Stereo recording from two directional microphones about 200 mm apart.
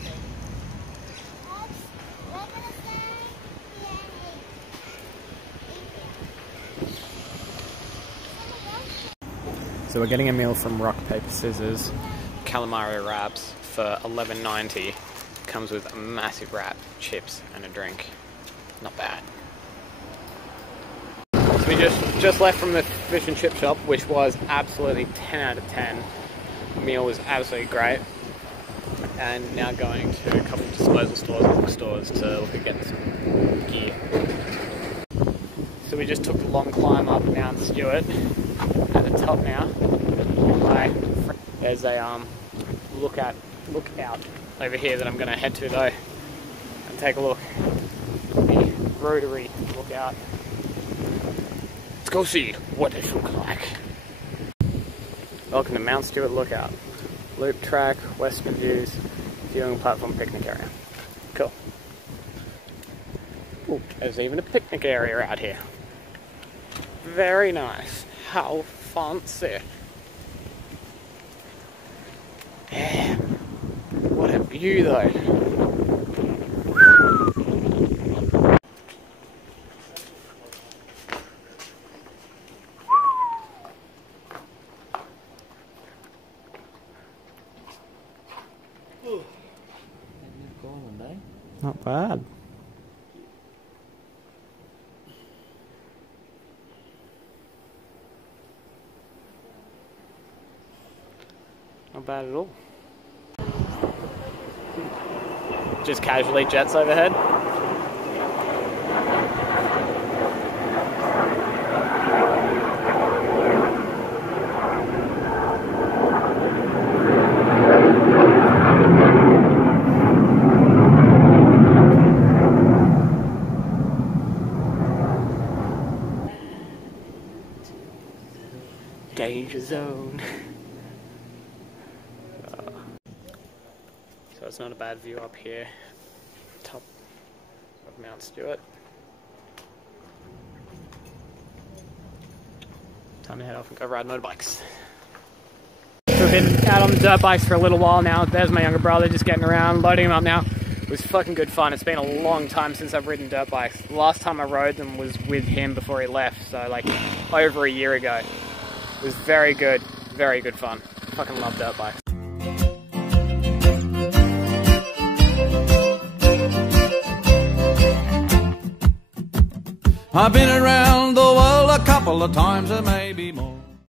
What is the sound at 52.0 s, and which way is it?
Speech, centre (ahead or behind).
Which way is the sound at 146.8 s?
45° right (ahead or behind).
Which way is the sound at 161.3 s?
25° right (ahead or behind).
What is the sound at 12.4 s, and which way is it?
Speech, centre (ahead or behind).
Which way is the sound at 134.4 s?
Centre (ahead or behind).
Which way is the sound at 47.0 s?
10° right (ahead or behind).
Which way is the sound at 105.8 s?
Centre (ahead or behind).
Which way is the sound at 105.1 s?
30° left (ahead or behind).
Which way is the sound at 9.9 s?
15° right (ahead or behind).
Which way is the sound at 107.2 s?
35° left (ahead or behind).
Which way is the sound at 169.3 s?
Centre (ahead or behind).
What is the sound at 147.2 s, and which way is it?
Speech, centre (ahead or behind).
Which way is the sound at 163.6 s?
Centre (ahead or behind).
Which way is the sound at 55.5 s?
10° right (ahead or behind).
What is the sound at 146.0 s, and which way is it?
Vehicle, 45° right (ahead or behind).